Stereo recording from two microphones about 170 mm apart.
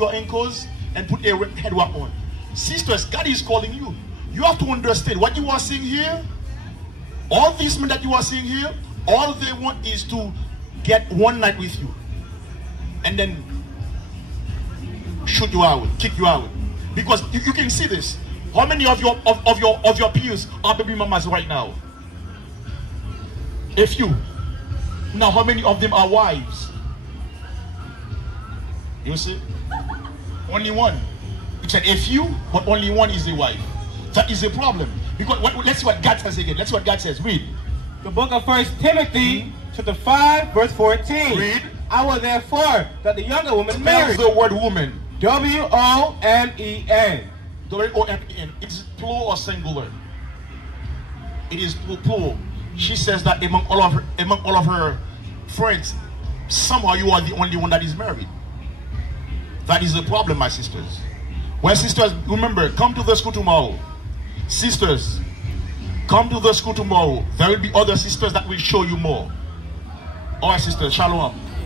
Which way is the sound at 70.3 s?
40° right (ahead or behind).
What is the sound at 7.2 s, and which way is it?
Speech, 50° right (ahead or behind).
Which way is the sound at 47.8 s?
30° right (ahead or behind).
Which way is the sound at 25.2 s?
40° right (ahead or behind).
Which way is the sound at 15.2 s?
50° right (ahead or behind).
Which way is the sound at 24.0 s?
35° right (ahead or behind).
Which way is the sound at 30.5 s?
40° right (ahead or behind).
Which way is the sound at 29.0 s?
40° right (ahead or behind).